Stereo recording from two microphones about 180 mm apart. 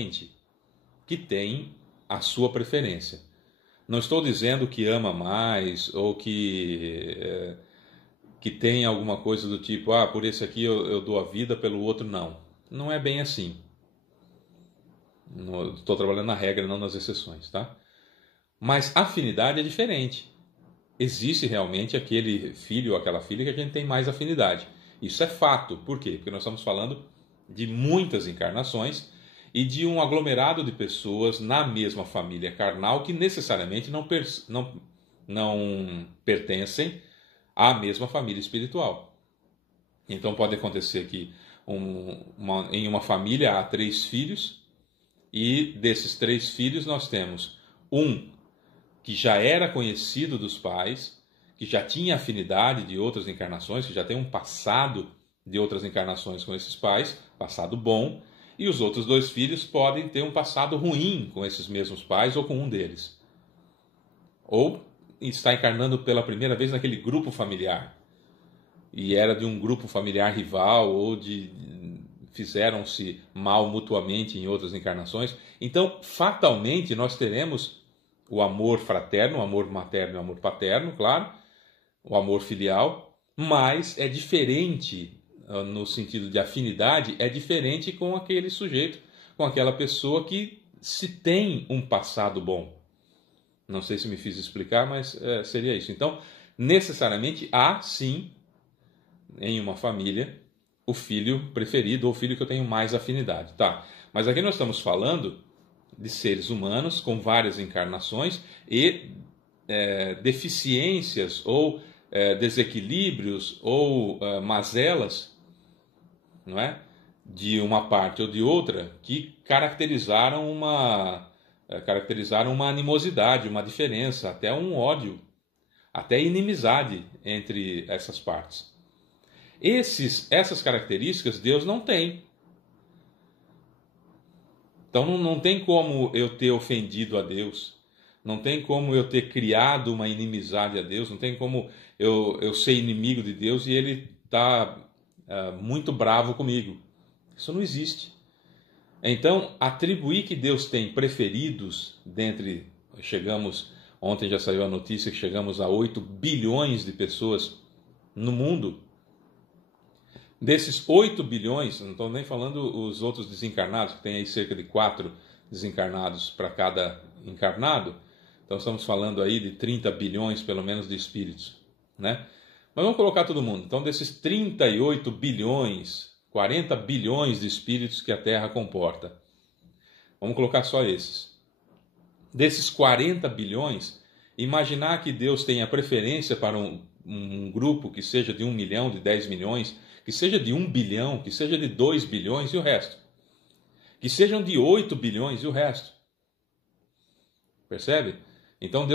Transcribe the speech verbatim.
que tem a sua preferência. Não estou dizendo que ama mais ou que, é, que tem alguma coisa do tipo, ah, por esse aqui eu, eu dou a vida, pelo outro não. Não é bem assim. Estou trabalhando na regra, não nas exceções, tá? Mas afinidade é diferente. Existe realmente aquele filho ou aquela filha que a gente tem mais afinidade. Isso é fato. Por quê? Porque nós estamos falando de muitas encarnações e de um aglomerado de pessoas na mesma família carnal que necessariamente não, per não, não pertencem à mesma família espiritual. Então pode acontecer que um, uma, em uma família há três filhos e desses três filhos nós temos um que já era conhecido dos pais, que já tinha afinidade de outras encarnações, que já tem um passado de outras encarnações com esses pais, passado bom, e os outros dois filhos podem ter um passado ruim com esses mesmos pais ou com um deles. Ou está encarnando pela primeira vez naquele grupo familiar, e era de um grupo familiar rival, ou de fizeram-se mal mutuamente em outras encarnações. Então, fatalmente, nós teremos o amor fraterno, o amor materno e o amor paterno, claro, o amor filial, mas é diferente, no sentido de afinidade, é diferente com aquele sujeito, com aquela pessoa que se tem um passado bom. Não sei se me fiz explicar, mas é, seria isso. Então, necessariamente há, sim, em uma família, o filho preferido ou o filho que eu tenho mais afinidade. Tá? Mas aqui nós estamos falando de seres humanos com várias encarnações e é, deficiências ou é, desequilíbrios ou é, mazelas, não é? De uma parte ou de outra que caracterizaram uma, é, caracterizaram uma animosidade, uma diferença, até um ódio, até inimizade entre essas partes. Esses, essas características Deus não tem. Então não, não tem como eu ter ofendido a Deus, não tem como eu ter criado uma inimizade a Deus, não tem como eu, eu ser inimigo de Deus e Ele está uh, muito bravo comigo. Isso não existe. Então, atribuir que Deus tem preferidos, dentre, chegamos, ontem já saiu a notícia que chegamos a oito bilhões de pessoas no mundo. Desses oito bilhões, não estou nem falando os outros desencarnados, que tem aí cerca de quatro desencarnados para cada encarnado, então estamos falando aí de trinta bilhões pelo menos de espíritos, né? Mas vamos colocar todo mundo. Então desses trinta e oito bilhões, quarenta bilhões de espíritos que a Terra comporta, vamos colocar só esses. Desses quarenta bilhões, imaginar que Deus tenha preferência para um, um grupo que seja de um milhão, de dez milhões, que seja de um bilhão, que seja de dois bilhões e o resto. Que sejam de oito bilhões e o resto. Percebe? Então Deus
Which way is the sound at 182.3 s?
35° right (ahead or behind).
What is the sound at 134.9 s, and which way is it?
Speech, 35° right (ahead or behind).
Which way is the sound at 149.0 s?
30° right (ahead or behind).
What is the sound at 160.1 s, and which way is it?
Speech, 35° right (ahead or behind).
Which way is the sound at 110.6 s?
35° right (ahead or behind).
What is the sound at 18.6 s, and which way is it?
Speech, 35° right (ahead or behind).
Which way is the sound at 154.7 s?
30° right (ahead or behind).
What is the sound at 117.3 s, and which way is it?
Speech, 35° right (ahead or behind).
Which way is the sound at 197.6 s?
30° right (ahead or behind).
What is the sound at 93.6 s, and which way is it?
Speech, 35° right (ahead or behind).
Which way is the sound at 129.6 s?
40° right (ahead or behind).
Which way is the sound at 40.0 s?
35° right (ahead or behind).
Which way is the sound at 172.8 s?
35° right (ahead or behind).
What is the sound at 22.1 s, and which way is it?
Speech, 35° right (ahead or behind).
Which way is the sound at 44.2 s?
35° right (ahead or behind).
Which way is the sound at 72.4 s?
35° right (ahead or behind).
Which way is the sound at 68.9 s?
35° right (ahead or behind).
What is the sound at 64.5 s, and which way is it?
Speech, 35° right (ahead or behind).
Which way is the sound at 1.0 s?
35° right (ahead or behind).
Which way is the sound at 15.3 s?
35° right (ahead or behind).